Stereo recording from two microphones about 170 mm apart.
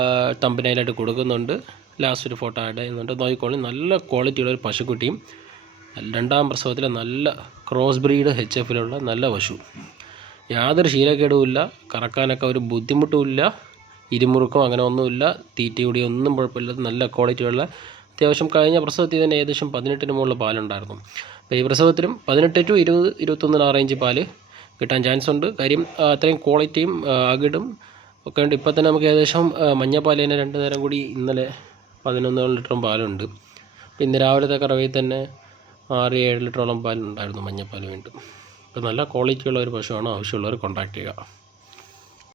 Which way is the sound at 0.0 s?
30° right (ahead or behind).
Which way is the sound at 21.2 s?
30° right (ahead or behind).